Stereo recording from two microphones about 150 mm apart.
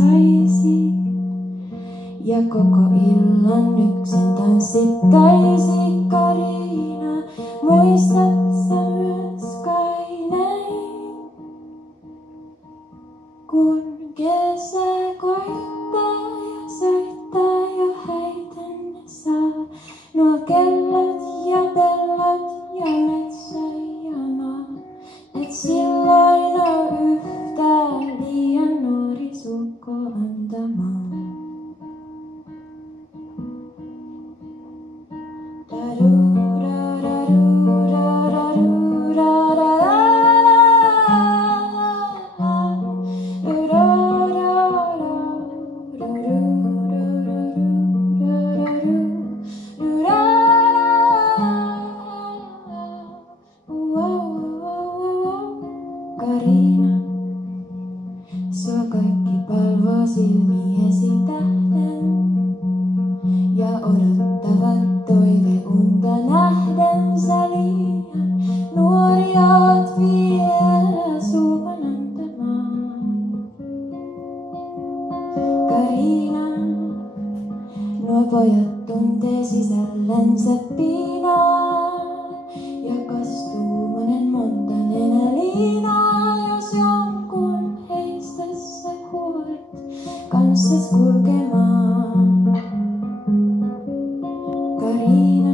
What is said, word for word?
Ja koko illan yksin tanssittaisi Karina. Muistat sä myös kai näin? Kun kesä koittaa ja soittaa jo häitän saa nuo kellot ja pellot ja metsä ja maa. Et silloin oo yhtään liian nuori sukko antamaan. Karina, sua kaikki palvoo silmiesi tähden ja odottavat toiveunta nähden sä liian nuori oot vielä suuvan antamaan. Karina, nuo pojat tuntee sisällänsä piinaa ja kastuu monen monta nenäliinaa. Kanssas kulkemaan. Karina.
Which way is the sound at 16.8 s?
35° left (ahead or behind).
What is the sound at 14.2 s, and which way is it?
Female singing, 30° left (ahead or behind).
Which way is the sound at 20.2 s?
30° left (ahead or behind).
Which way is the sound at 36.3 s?
30° left (ahead or behind).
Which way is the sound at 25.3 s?
30° left (ahead or behind).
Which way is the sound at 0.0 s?
30° left (ahead or behind).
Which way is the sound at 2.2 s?
30° left (ahead or behind).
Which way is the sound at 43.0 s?
30° left (ahead or behind).